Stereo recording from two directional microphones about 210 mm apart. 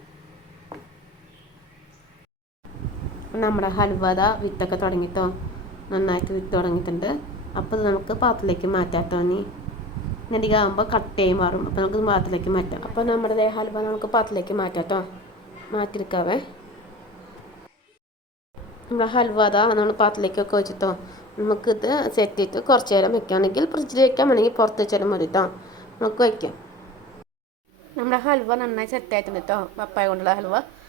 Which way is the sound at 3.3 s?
15° left (ahead or behind).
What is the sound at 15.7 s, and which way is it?
A woman's voice, 25° left (ahead or behind).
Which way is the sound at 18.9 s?
25° left (ahead or behind).